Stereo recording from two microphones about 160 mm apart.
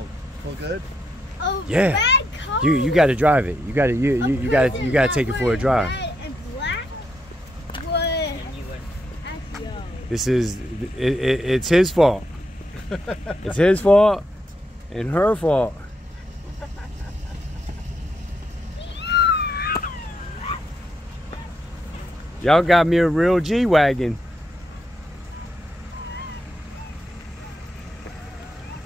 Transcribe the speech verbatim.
All good? Oh, yeah. Red color. You you got to drive it. You got to you you, you got to you got to take it for a drive. Red and black would... This is it, it, it's his fault. It's his fault and her fault. Y'all got me a real G-Wagon.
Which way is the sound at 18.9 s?
90° left.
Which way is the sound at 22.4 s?
Centre (ahead or behind).